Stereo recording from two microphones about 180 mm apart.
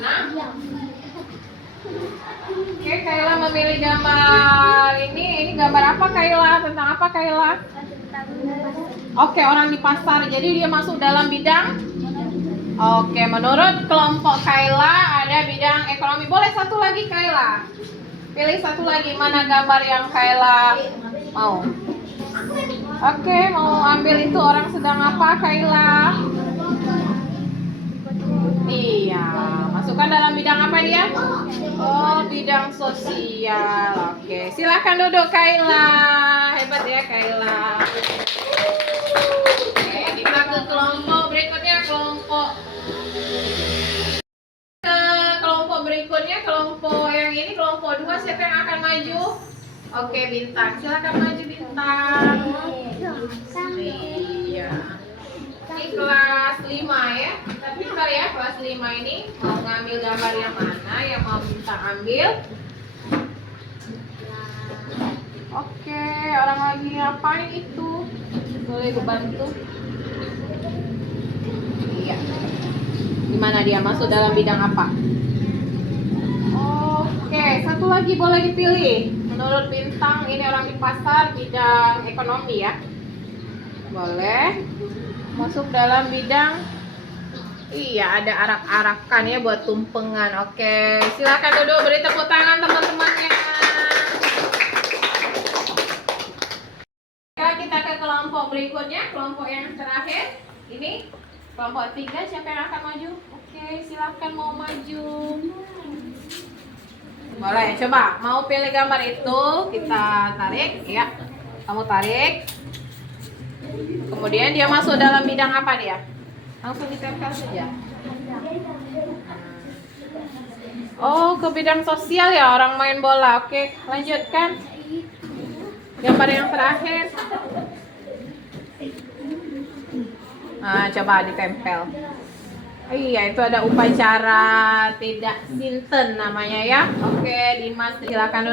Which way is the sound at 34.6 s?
15° right (ahead or behind).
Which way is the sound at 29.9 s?
25° right (ahead or behind).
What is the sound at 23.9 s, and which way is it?
A woman's voice, 25° right (ahead or behind).